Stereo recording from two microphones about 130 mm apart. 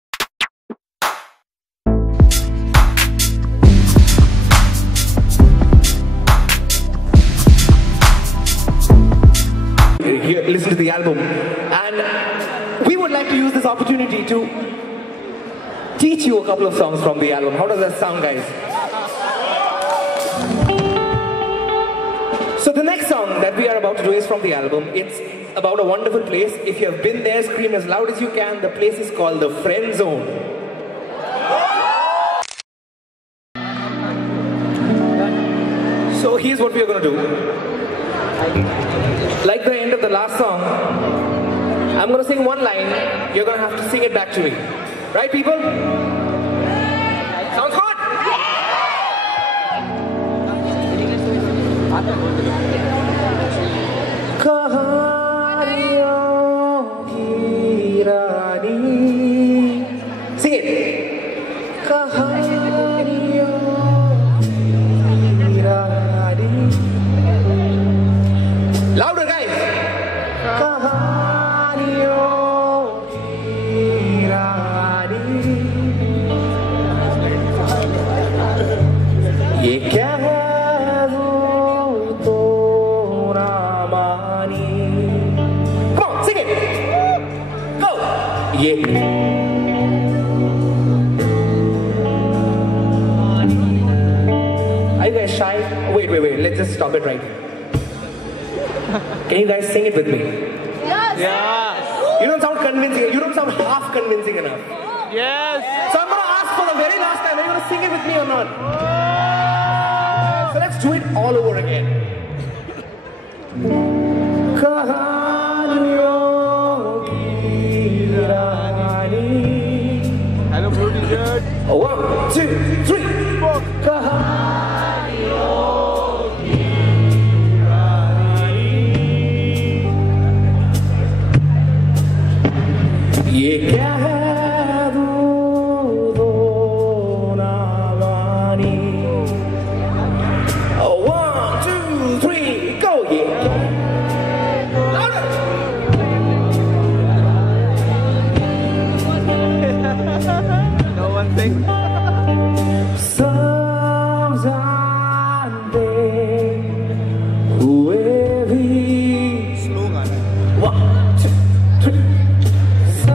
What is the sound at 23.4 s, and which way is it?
A man's voice, 45° right (ahead or behind).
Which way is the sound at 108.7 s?
10° right (ahead or behind).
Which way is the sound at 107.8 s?
35° right (ahead or behind).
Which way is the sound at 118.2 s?
55° right (ahead or behind).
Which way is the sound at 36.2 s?
40° right (ahead or behind).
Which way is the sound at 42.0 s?
35° right (ahead or behind).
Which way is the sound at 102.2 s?
40° right (ahead or behind).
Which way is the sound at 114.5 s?
55° right (ahead or behind).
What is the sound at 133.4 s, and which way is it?
Music, 45° right (ahead or behind).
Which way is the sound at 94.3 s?
40° right (ahead or behind).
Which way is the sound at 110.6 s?
35° right (ahead or behind).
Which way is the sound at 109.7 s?
10° right (ahead or behind).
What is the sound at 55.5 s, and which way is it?
Music, 25° right (ahead or behind).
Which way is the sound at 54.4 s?
40° right (ahead or behind).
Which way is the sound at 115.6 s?
10° right (ahead or behind).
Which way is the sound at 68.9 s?
40° right (ahead or behind).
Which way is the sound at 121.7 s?
45° right (ahead or behind).